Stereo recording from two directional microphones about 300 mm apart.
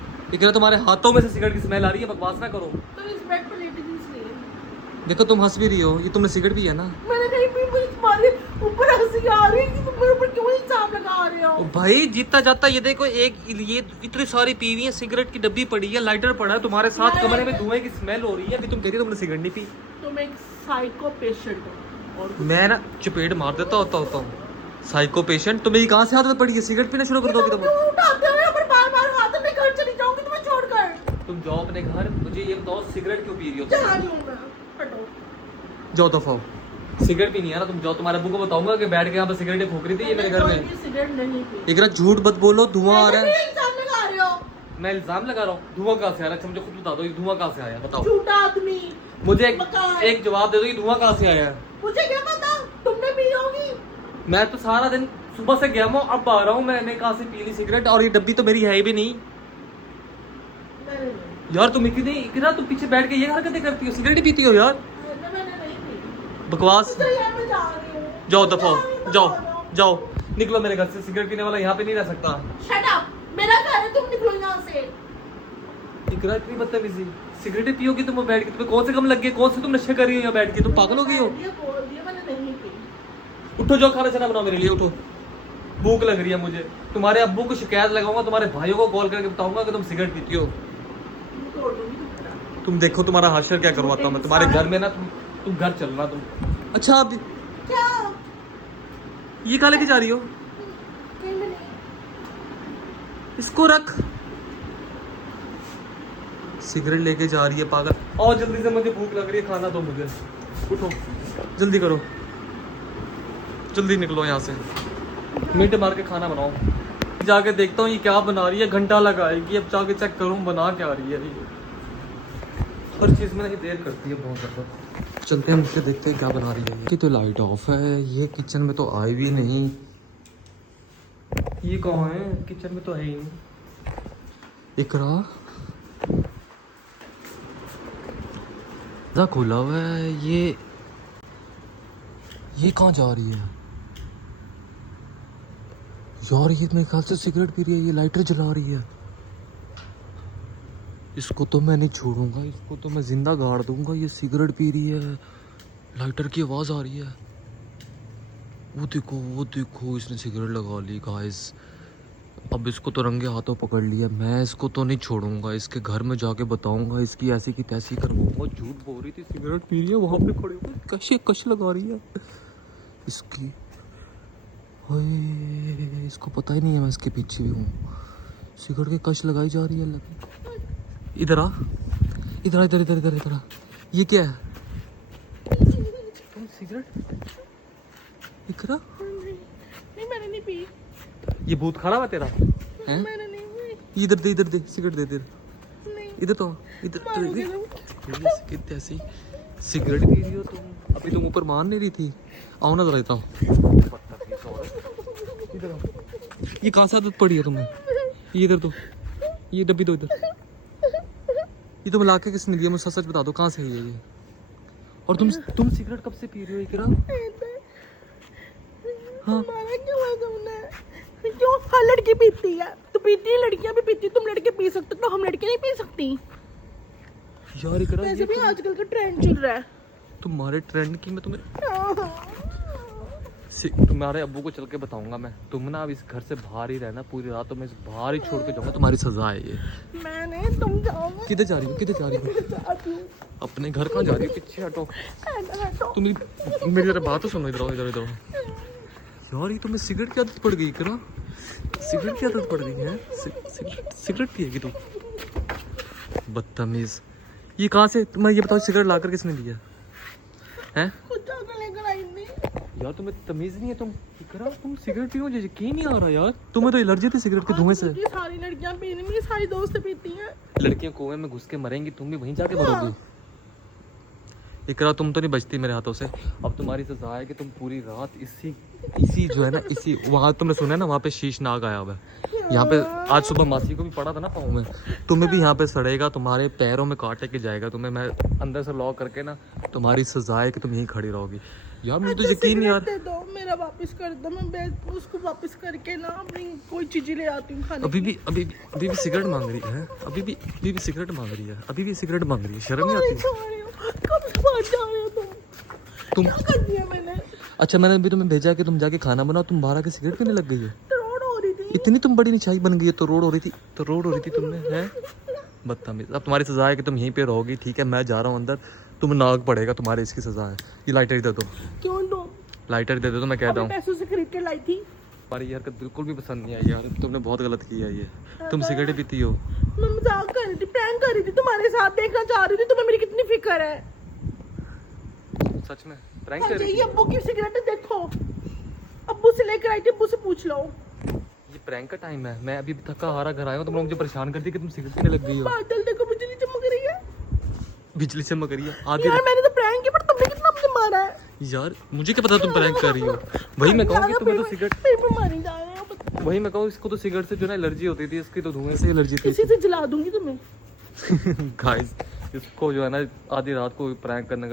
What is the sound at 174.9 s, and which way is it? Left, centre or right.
Speech, centre.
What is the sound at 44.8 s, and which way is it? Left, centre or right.
Speech, centre.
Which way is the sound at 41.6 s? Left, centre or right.
Centre.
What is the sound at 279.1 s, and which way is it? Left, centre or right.
Speech, centre.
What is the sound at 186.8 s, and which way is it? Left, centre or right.
Speech, centre.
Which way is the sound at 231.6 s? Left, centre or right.
Centre.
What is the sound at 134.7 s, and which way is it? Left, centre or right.
Speech, centre.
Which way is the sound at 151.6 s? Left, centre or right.
Centre.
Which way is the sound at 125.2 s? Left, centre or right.
Centre.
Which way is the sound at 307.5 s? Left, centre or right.
Centre.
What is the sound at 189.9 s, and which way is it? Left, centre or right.
Speech, centre.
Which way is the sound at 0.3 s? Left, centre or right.
Centre.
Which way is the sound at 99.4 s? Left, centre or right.
Centre.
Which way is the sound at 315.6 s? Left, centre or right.
Centre.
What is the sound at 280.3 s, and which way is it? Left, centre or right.
Speech, centre.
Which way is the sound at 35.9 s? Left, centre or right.
Centre.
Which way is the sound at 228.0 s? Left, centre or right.
Left.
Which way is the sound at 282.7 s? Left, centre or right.
Centre.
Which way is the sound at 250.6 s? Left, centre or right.
Centre.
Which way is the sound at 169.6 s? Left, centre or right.
Centre.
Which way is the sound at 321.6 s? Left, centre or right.
Centre.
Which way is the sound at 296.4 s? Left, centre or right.
Centre.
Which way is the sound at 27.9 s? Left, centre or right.
Centre.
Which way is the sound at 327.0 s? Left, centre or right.
Centre.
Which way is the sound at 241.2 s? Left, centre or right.
Centre.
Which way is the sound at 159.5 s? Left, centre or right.
Centre.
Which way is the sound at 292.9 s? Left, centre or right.
Centre.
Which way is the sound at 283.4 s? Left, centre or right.
Centre.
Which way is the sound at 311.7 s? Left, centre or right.
Centre.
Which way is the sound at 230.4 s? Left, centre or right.
Centre.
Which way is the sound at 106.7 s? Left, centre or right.
Centre.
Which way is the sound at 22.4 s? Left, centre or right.
Centre.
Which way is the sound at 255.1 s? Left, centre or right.
Centre.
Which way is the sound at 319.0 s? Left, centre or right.
Centre.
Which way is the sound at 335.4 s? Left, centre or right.
Centre.